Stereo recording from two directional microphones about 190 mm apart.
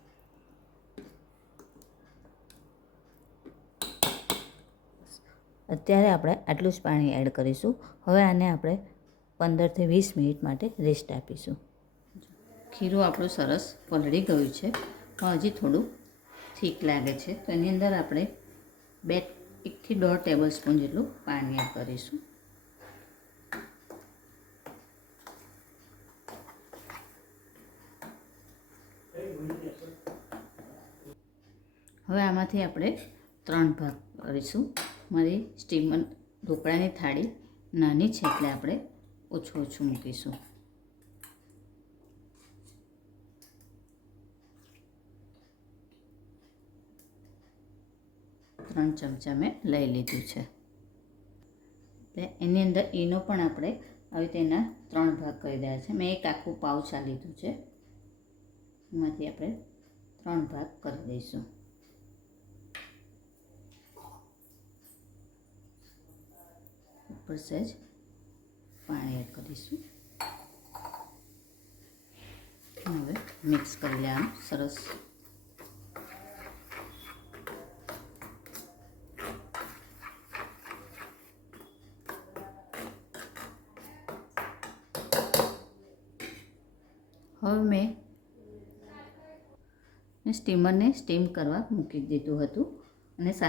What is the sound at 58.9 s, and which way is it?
Speech, 35° left (ahead or behind).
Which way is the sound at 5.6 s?
45° left (ahead or behind).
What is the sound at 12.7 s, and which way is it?
Speech, 50° left (ahead or behind).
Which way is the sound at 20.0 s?
50° left (ahead or behind).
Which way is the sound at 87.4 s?
60° left (ahead or behind).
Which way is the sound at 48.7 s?
50° left (ahead or behind).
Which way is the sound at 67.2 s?
50° left (ahead or behind).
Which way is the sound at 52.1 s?
50° left (ahead or behind).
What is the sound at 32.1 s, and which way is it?
Speech, 50° left (ahead or behind).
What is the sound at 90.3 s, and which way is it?
A woman's voice, 55° left (ahead or behind).